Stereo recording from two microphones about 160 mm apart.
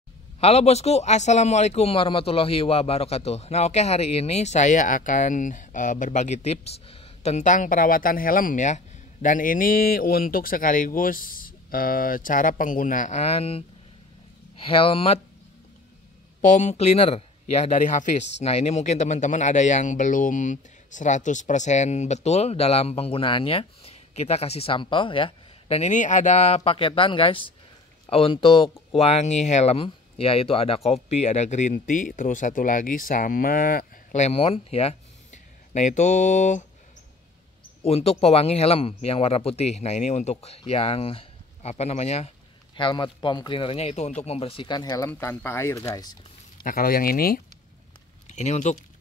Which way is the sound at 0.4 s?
40° left (ahead or behind).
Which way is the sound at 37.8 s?
40° left (ahead or behind).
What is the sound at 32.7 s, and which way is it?
Speech, 55° left (ahead or behind).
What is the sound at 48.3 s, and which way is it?
Speech, 45° left (ahead or behind).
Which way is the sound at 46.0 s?
25° left (ahead or behind).